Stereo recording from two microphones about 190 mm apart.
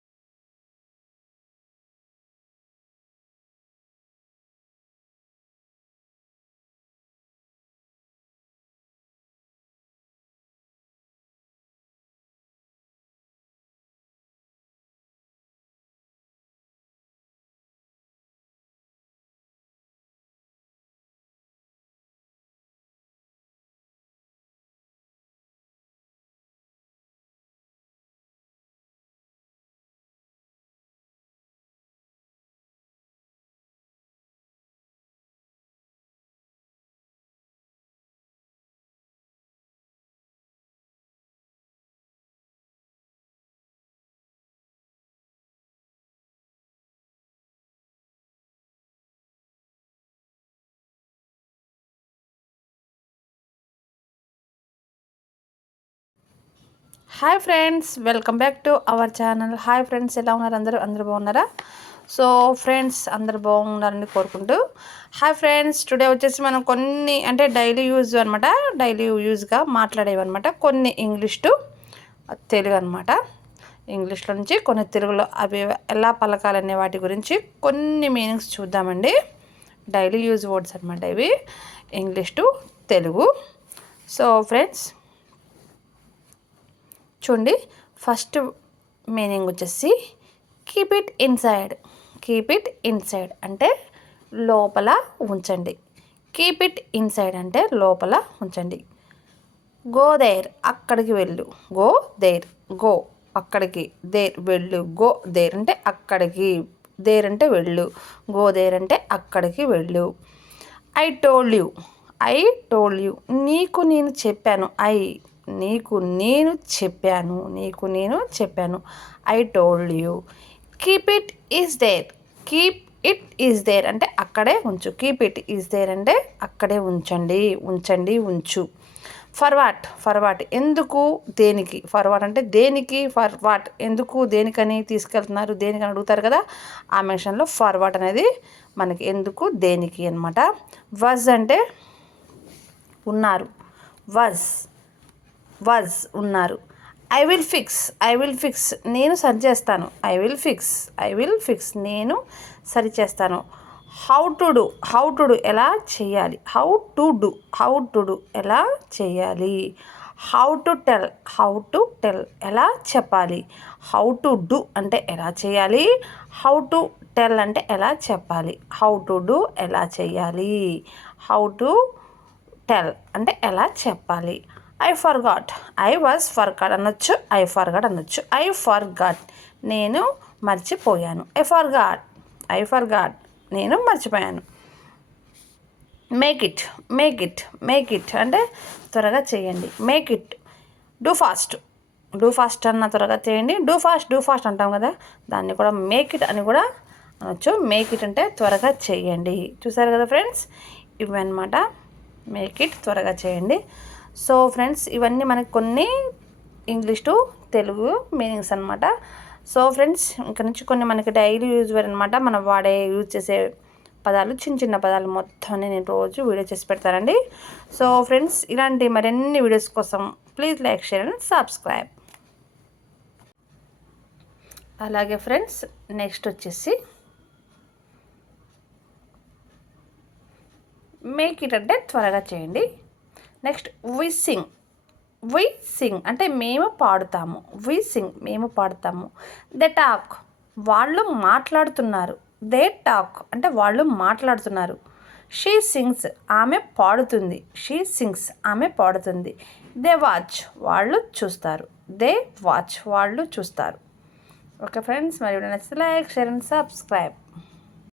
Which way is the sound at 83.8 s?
Centre (ahead or behind).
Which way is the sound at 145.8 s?
10° right (ahead or behind).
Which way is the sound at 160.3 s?
Centre (ahead or behind).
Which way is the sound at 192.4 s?
10° right (ahead or behind).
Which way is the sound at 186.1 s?
10° right (ahead or behind).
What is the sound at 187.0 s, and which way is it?
A woman's voice, 10° right (ahead or behind).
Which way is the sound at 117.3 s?
5° left (ahead or behind).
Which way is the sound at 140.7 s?
Centre (ahead or behind).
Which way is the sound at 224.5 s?
5° left (ahead or behind).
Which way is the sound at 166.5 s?
Centre (ahead or behind).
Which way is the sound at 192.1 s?
Centre (ahead or behind).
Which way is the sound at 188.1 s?
5° left (ahead or behind).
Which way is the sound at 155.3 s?
10° right (ahead or behind).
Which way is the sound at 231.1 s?
5° left (ahead or behind).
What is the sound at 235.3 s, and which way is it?
A woman's voice, 5° left (ahead or behind).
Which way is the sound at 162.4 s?
10° right (ahead or behind).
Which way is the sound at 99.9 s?
Centre (ahead or behind).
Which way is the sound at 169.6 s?
10° right (ahead or behind).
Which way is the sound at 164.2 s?
Centre (ahead or behind).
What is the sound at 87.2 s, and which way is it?
A woman's voice, centre (ahead or behind).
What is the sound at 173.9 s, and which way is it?
A woman's voice, 5° left (ahead or behind).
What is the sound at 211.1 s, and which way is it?
A woman's voice, 5° right (ahead or behind).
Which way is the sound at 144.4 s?
10° right (ahead or behind).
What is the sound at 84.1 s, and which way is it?
A woman's voice, centre (ahead or behind).